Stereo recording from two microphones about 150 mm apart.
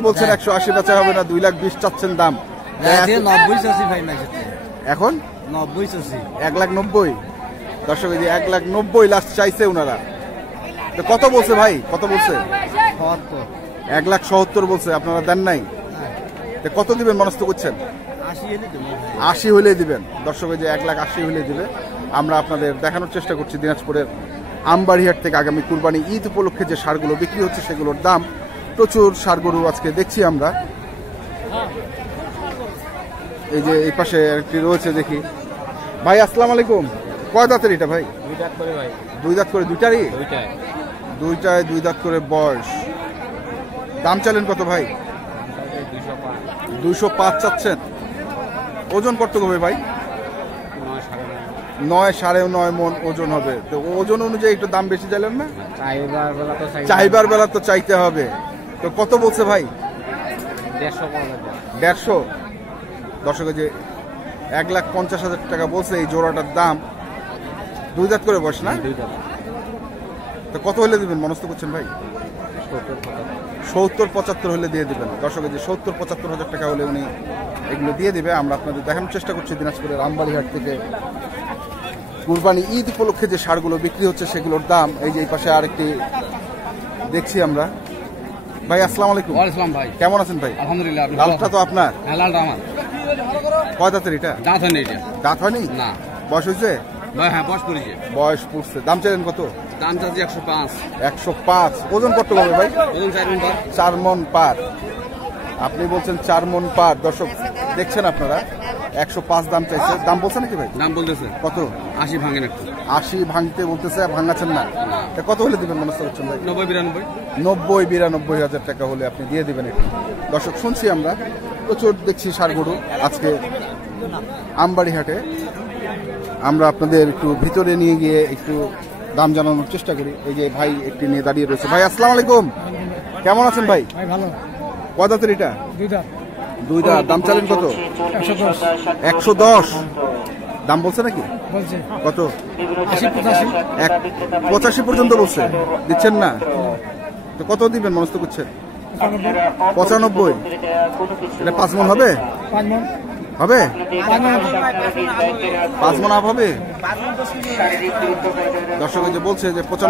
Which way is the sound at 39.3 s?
Centre (ahead or behind).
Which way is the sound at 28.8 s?
25° left (ahead or behind).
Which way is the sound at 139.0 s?
15° left (ahead or behind).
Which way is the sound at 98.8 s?
10° left (ahead or behind).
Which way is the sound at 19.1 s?
15° left (ahead or behind).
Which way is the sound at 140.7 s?
10° left (ahead or behind).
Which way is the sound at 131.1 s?
10° left (ahead or behind).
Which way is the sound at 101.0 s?
10° left (ahead or behind).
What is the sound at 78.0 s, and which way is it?
Speech, centre (ahead or behind).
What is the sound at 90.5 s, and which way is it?
A man's voice, 90° left.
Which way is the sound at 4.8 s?
20° left (ahead or behind).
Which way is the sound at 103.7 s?
15° left (ahead or behind).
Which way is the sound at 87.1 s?
15° left (ahead or behind).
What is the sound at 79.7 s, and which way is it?
Speech, 30° left (ahead or behind).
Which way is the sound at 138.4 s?
50° left (ahead or behind).